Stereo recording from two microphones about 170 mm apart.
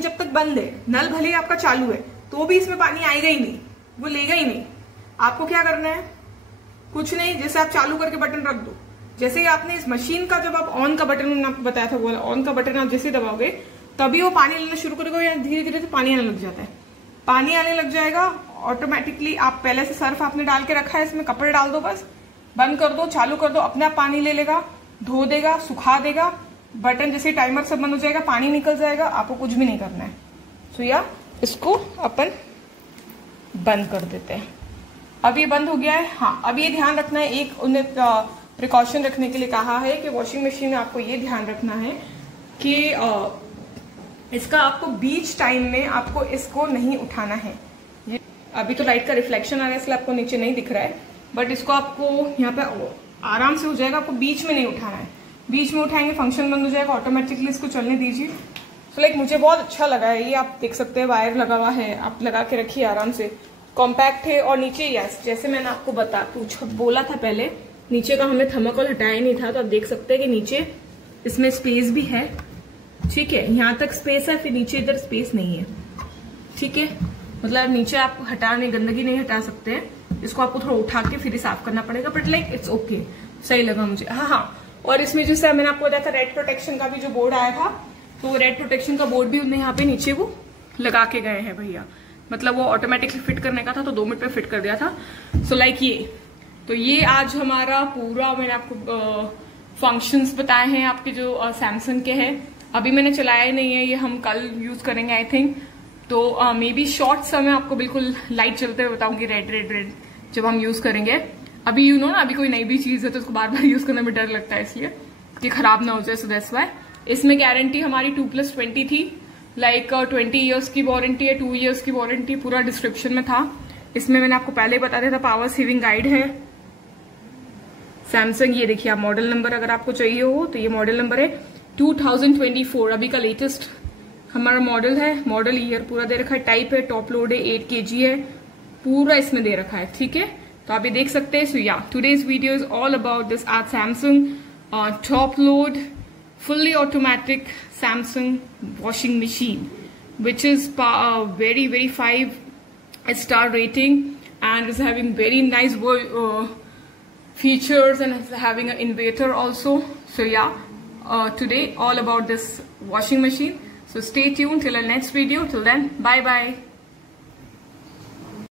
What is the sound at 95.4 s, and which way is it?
A woman's voice, 30° left (ahead or behind).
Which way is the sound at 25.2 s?
10° left (ahead or behind).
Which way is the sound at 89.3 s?
20° left (ahead or behind).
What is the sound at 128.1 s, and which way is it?
Speech, 10° left (ahead or behind).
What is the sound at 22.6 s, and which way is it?
A woman's voice, 10° left (ahead or behind).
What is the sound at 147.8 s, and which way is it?
A woman's voice, 30° left (ahead or behind).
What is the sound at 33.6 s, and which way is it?
A woman's voice, 10° left (ahead or behind).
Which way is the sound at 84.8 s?
15° left (ahead or behind).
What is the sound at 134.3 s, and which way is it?
A woman's voice, 25° left (ahead or behind).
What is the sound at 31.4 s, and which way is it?
A woman's voice, 25° left (ahead or behind).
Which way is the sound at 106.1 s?
25° left (ahead or behind).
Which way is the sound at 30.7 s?
10° left (ahead or behind).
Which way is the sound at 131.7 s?
25° left (ahead or behind).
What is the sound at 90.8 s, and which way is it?
Speech, centre (ahead or behind).